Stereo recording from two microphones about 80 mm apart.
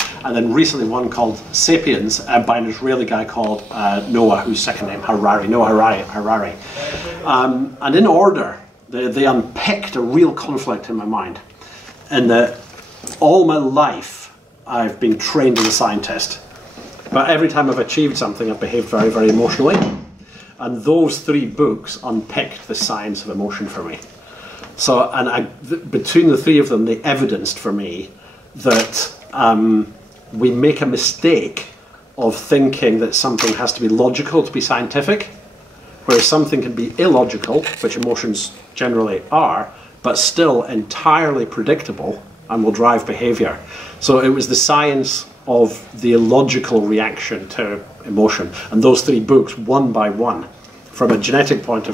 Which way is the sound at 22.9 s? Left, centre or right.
Centre.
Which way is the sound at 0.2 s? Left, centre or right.
Centre.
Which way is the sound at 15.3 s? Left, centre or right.
Centre.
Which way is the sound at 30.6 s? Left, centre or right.
Centre.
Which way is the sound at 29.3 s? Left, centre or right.
Centre.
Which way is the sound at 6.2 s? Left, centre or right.
Centre.